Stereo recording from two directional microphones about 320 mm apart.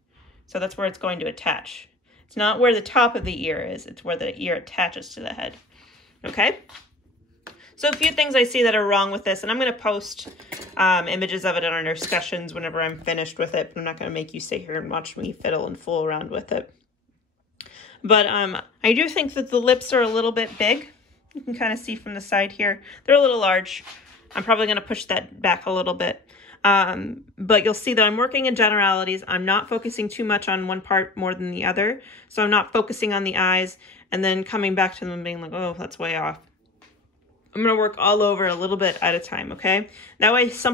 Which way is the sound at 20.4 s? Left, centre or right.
Centre.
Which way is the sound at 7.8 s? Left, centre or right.
Centre.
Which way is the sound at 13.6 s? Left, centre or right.
Centre.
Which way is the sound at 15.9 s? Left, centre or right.
Centre.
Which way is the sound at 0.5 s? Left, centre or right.
Centre.